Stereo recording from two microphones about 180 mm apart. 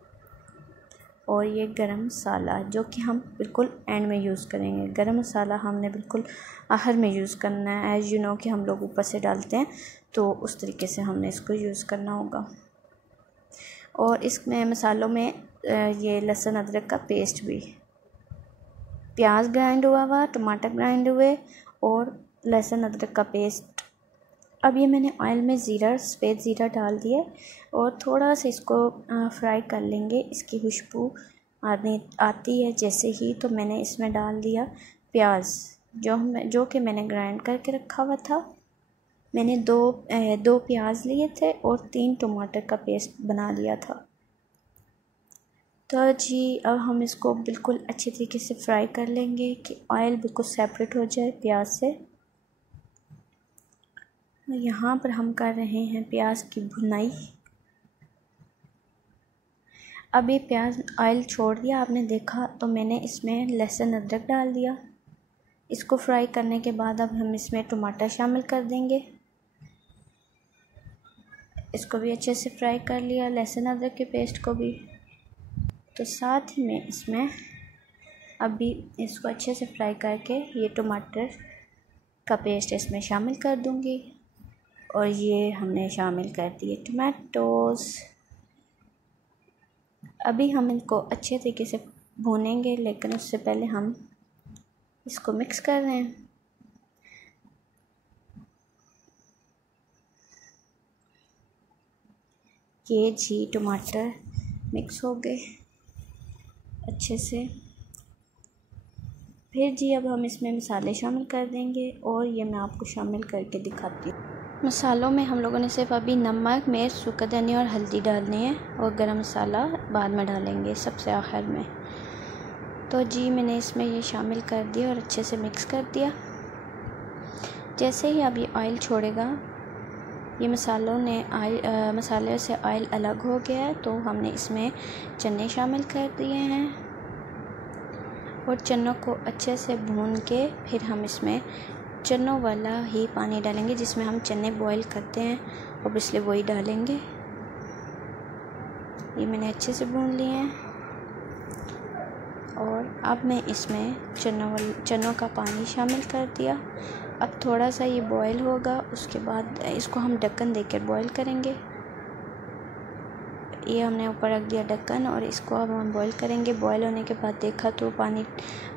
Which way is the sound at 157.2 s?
10° right (ahead or behind).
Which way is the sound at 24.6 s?
10° right (ahead or behind).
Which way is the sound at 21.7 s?
25° right (ahead or behind).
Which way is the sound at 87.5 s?
20° right (ahead or behind).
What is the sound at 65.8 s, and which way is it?
A woman's voice, 15° right (ahead or behind).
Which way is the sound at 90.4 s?
20° right (ahead or behind).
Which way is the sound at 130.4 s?
10° right (ahead or behind).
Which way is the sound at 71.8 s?
15° right (ahead or behind).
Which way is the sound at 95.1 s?
15° right (ahead or behind).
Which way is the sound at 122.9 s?
10° right (ahead or behind).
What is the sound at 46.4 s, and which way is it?
A woman's voice, 10° right (ahead or behind).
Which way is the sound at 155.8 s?
10° right (ahead or behind).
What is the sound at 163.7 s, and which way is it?
A woman's voice, 10° right (ahead or behind).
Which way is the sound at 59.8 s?
15° right (ahead or behind).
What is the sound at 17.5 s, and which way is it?
Speech, 60° right (ahead or behind).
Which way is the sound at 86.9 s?
10° right (ahead or behind).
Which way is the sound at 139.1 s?
25° right (ahead or behind).